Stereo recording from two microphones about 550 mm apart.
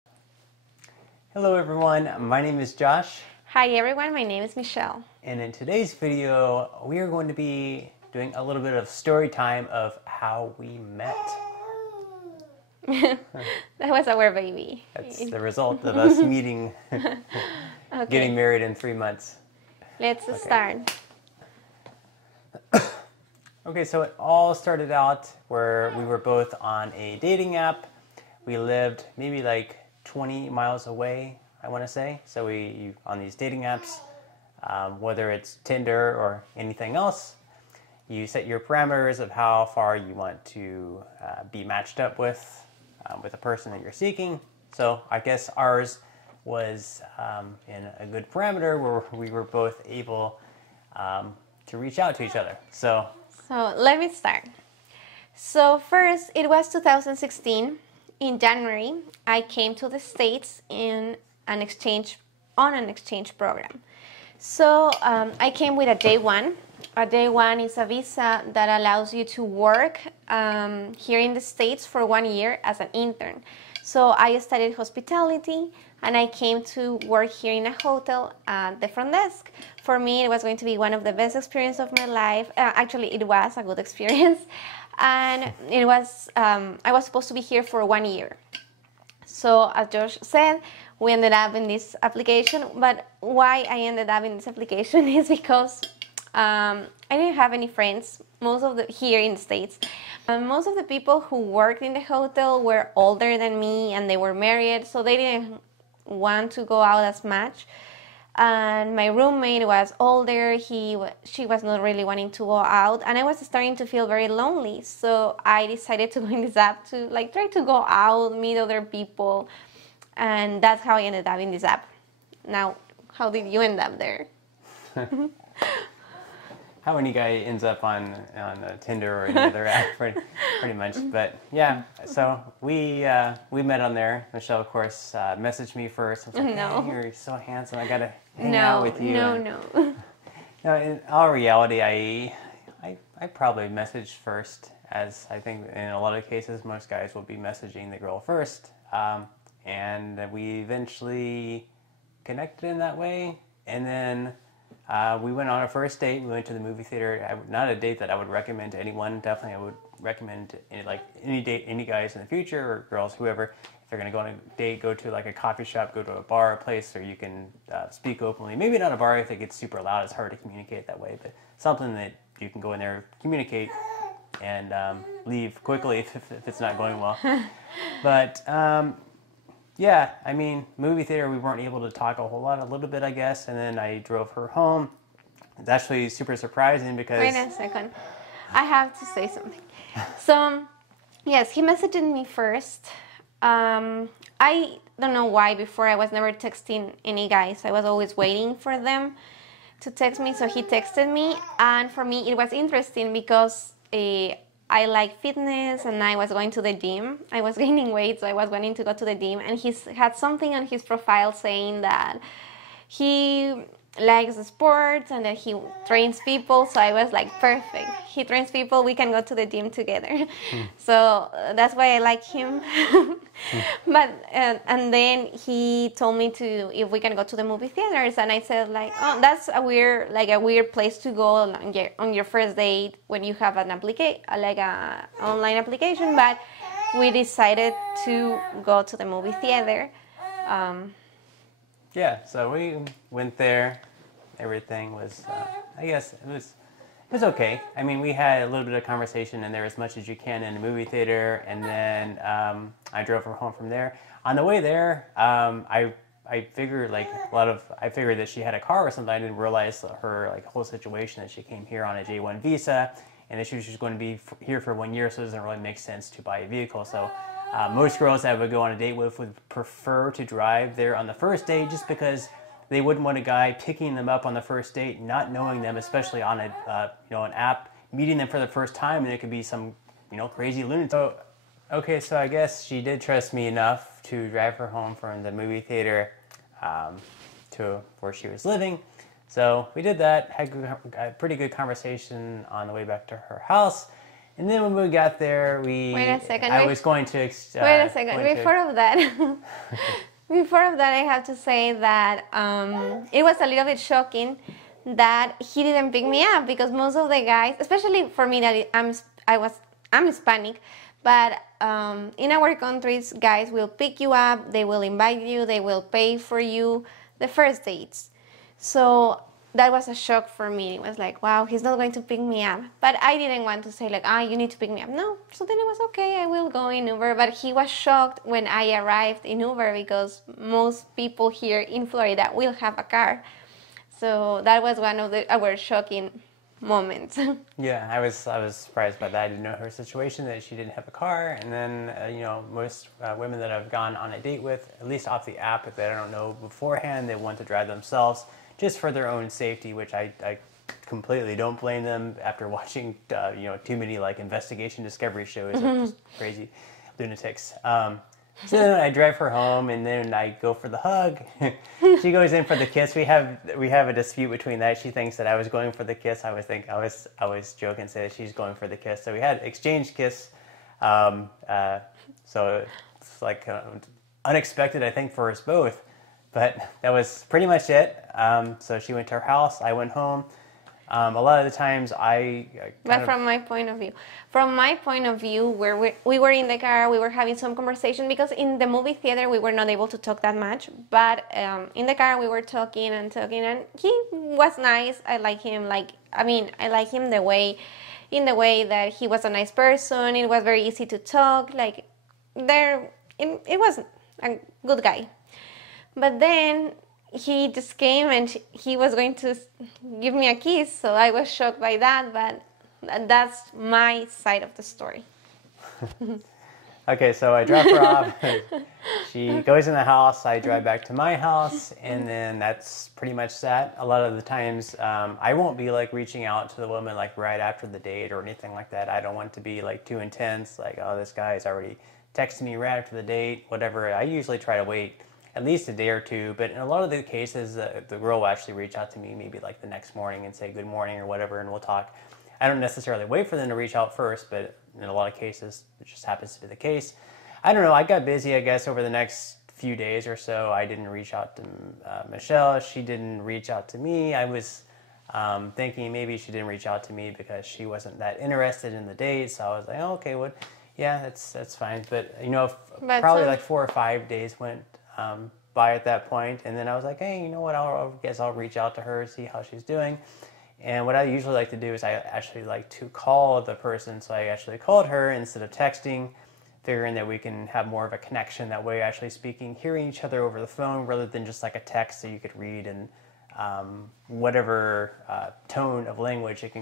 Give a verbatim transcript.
Hello everyone, my name is Josh. Hi everyone, my name is Michelle. And in today's video, we are going to be doing a little bit of story time of how we met. That was our baby. That's the result of us meeting, okay. Getting married in three months. Let's okay. start. Okay, so it all started out where we were both on a dating app. We lived maybe like twenty miles away, I want to say. So we, on these dating apps, um, whether it's Tinder or anything else, you set your parameters of how far you want to uh, be matched up with, um, with the person that you're seeking. So I guess ours was um, in a good parameter where we were both able um, to reach out to each other. So, so let me start. So first, it was two thousand sixteen. In January, I came to the States in an exchange, on an exchange program. So um, I came with a J one. A J one is a visa that allows you to work um, here in the States for one year as an intern. So I studied hospitality and I came to work here in a hotel at the front desk. For me, it was going to be one of the best experiences of my life. Uh, actually, it was a good experience. And it was, um, I was supposed to be here for one year. So as Josh said, we ended up in this application. But why I ended up in this application is because um, I didn't have any friends, most of the here in the States. Um, most of the people who worked in the hotel were older than me and they were married, so they didn't want to go out as much. And my roommate was older, he, she was not really wanting to go out, and I was starting to feel very lonely, so I decided to go in this app to like try to go out, meet other people, and that's how I ended up in this app. Now, how did you end up there? How any guy ends up on, on a Tinder or any other app, pretty, pretty much, but yeah, so we uh, we met on there. Michelle, of course, uh, messaged me first. I was like, no. Hey, you're so handsome, I gotta hang no, out with you. No, and, no, no. No, in all reality, I, I, I probably messaged first, as I think in a lot of cases, most guys will be messaging the girl first, um, and we eventually connected in that way, and then Uh, we went on a first date. We went to the movie theater. I, not a date that I would recommend to anyone. Definitely, I would recommend to any, like any date, any guys in the future or girls, whoever. If they're going to go on a date, go to like a coffee shop, go to a bar, a place where you can uh, speak openly. Maybe not a bar if it gets super loud. It's hard to communicate that way. But something that you can go in there, communicate, and um, leave quickly if, if it's not going well. But um, yeah, I mean, movie theater, we weren't able to talk a whole lot, a little bit, I guess, and then I drove her home. It's actually super surprising because... Wait a second. I have to say something. So, yes, he messaged me first. Um, I don't know why before I was never texting any guys. I was always waiting for them to text me, so he texted me, and for me it was interesting because... Uh, I like fitness and I was going to the gym. I was gaining weight, so I was wanting to go to the gym. And he had something on his profile saying that he likes sports and that he trains people. So I was like, perfect. He trains people, we can go to the gym together. Mm. So uh, that's why I like him. mm. But uh, and then he told me to if we can go to the movie theaters, and I said like, oh, that's a weird like a weird place to go on your, on your first date when you have an application like a online application. But we decided to go to the movie theater. Um, yeah, so we went there. everything was, uh, I guess, it was, it was okay. I mean, we had a little bit of conversation in there, as much as you can in the movie theater, and then um, I drove her home from there. On the way there, um, I I figured like a lot of I figured that she had a car or something. I didn't realize her like whole situation, that she came here on a J one visa, and that she was just going to be f here for one year, so it doesn't really make sense to buy a vehicle. So uh, most girls that I would go on a date with would prefer to drive there on the first date, just because they wouldn't want a guy picking them up on the first date, not knowing them, especially on a uh, you know an app, meeting them for the first time, and it could be some you know crazy lunatic. So, okay, so I guess she did trust me enough to drive her home from the movie theater um, to where she was living. So we did that, had a pretty good conversation on the way back to her house. And then when we got there, we... Wait a second. I wait, was going to... Uh, wait a second. Before to, of that... before of that, I have to say that um, it was a little bit shocking that he didn't pick me up, because most of the guys, especially for me, that I'm, I was, I'm Hispanic, but um, in our countries, guys will pick you up, they will invite you, they will pay for you the first dates. So that was a shock for me. It was like, wow, he's not going to pick me up. But I didn't want to say like, ah, you need to pick me up. No, so then it was okay, I will go in Uber. But he was shocked when I arrived in Uber, because most people here in Florida will have a car. So that was one of the, our shocking moments. Yeah, I was I was surprised by that. I didn't know her situation, that she didn't have a car. And then uh, you know, most uh, women that I've gone on a date with, at least off the app, that I don't know beforehand, they want to drive themselves just for their own safety, which I, I completely don't blame them after watching uh, you know too many like investigation discovery shows of just crazy lunatics. Um, So then I drive her home, and then I go for the hug. She goes in for the kiss. We have we have a dispute between that. She thinks that I was going for the kiss. I was think I was I was joking, say that she's going for the kiss. So we had exchange kiss. Um, uh, so it's like uh, unexpected, I think, for us both. But that was pretty much it. Um, so she went to her house. I went home. Um, a lot of the times I... I but from my point of view, from my point of view, where we, we were in the car, we were having some conversation, because in the movie theater we were not able to talk that much, but um, in the car we were talking and talking, and he was nice. I like him, like, I mean, I like him the way, in the way that he was a nice person. It was very easy to talk, like, there, it, it was a good guy. But then he just came and he was going to give me a kiss, so I was shocked by that, but that's my side of the story. Okay, so I drop her off. She goes in the house, I drive back to my house, and then that's pretty much that. A lot of the times, um, I won't be like reaching out to the woman like right after the date or anything like that. I don't want to be like too intense, like, oh, this guy's already texting me right after the date, whatever. I usually try to wait at least a day or two, but in a lot of the cases, uh, the girl will actually reach out to me maybe like the next morning and say good morning or whatever, and we'll talk. I don't necessarily wait for them to reach out first, but in a lot of cases, it just happens to be the case. I don't know, I got busy, I guess, over the next few days or so. I didn't reach out to uh, Michelle, she didn't reach out to me. I was um, thinking maybe she didn't reach out to me because she wasn't that interested in the date, so I was like, oh, okay, what? Yeah, that's, that's fine. But, you know, but probably some... like four or five days went Um, by at that point, and then I was like, hey, you know what, I'll, I guess I'll reach out to her, see how she's doing. And what I usually like to do is I actually like to call the person, so I actually called her instead of texting, figuring that we can have more of a connection that way, actually speaking, hearing each other over the phone rather than just like a text that you could read and um, whatever uh, tone of language it can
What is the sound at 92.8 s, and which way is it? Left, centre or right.
A woman's voice, right.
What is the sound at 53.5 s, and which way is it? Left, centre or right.
A woman's voice, right.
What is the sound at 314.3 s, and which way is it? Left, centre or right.
A woman's voice, centre.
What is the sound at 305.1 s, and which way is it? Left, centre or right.
A woman's voice, right.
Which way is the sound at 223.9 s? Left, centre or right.
Right.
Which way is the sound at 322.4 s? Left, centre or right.
Right.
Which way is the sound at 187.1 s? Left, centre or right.
Right.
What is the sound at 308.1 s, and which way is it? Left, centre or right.
A woman's voice, right.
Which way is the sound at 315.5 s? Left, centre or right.
Right.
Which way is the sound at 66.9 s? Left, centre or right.
Right.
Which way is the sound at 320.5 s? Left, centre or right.
Right.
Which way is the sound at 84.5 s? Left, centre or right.
Right.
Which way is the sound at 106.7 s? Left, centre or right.
Right.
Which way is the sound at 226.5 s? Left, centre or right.
Right.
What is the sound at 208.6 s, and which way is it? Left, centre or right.
A woman's voice, right.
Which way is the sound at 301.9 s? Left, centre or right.
Right.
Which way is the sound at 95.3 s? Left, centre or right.
Right.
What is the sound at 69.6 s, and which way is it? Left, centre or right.
Speech, right.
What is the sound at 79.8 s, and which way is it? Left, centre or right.
Speech, right.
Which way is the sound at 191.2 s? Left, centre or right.
Right.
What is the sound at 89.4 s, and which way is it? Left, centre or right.
Speech, right.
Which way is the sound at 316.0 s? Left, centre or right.
Centre.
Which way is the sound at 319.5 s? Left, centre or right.
Right.